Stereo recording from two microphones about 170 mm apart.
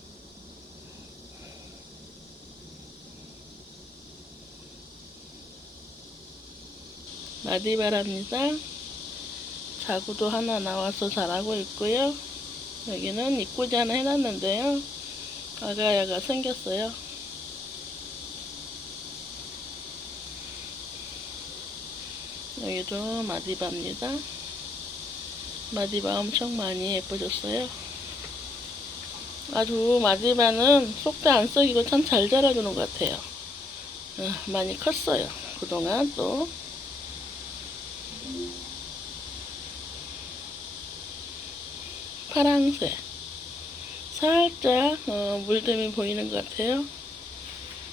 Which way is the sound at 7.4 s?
20° right (ahead or behind).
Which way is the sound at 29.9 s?
15° right (ahead or behind).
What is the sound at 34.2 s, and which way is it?
Speech, 10° right (ahead or behind).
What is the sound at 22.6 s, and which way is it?
Speech, 20° right (ahead or behind).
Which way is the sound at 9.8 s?
5° right (ahead or behind).